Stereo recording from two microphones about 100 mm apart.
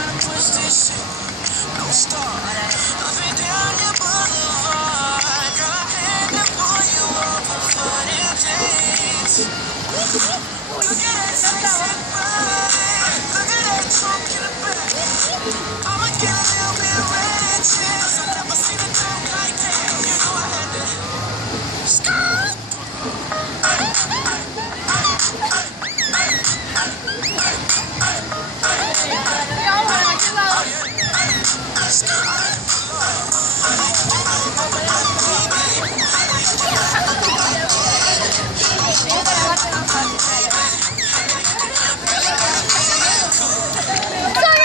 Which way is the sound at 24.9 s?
25° right (ahead or behind).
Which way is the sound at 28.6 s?
15° right (ahead or behind).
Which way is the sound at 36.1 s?
25° right (ahead or behind).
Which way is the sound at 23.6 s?
15° right (ahead or behind).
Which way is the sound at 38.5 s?
65° right (ahead or behind).